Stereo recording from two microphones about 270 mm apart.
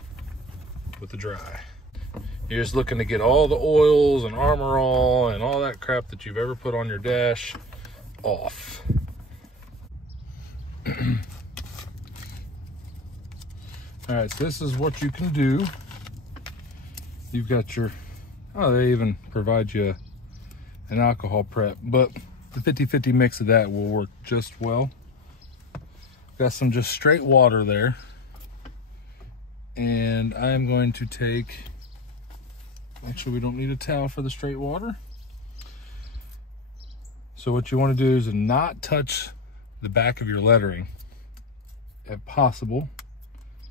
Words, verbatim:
with the dry. You're just looking to get all the oils and Armor All and all that crap that you've ever put on your dash off. All right, so this is what you can do. You've got your, oh, they even provide you an alcohol prep, but the fifty fifty mix of that will work just well. Got some just straight water there. And I'm going to take, actually we don't need a towel for the straight water. So what you want to do is not touch the back of your lettering if possible.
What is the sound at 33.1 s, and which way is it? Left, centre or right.
Speech, left.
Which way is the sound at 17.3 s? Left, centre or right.
Left.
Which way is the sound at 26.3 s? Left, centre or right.
Left.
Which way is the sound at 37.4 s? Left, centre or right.
Left.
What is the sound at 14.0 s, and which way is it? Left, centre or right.
Speech, left.